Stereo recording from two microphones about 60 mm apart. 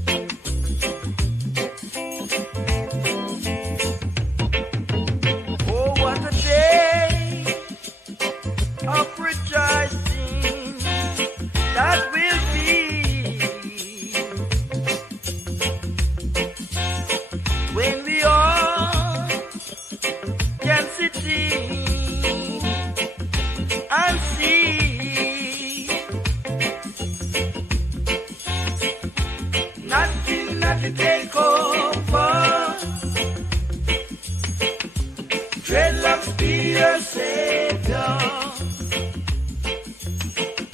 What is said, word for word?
Dreadlocks be your savior.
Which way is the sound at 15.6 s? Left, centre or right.
Right.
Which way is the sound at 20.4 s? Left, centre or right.
Right.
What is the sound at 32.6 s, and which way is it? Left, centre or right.
Music, right.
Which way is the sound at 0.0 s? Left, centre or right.
Right.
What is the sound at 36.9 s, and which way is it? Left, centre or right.
Music, right.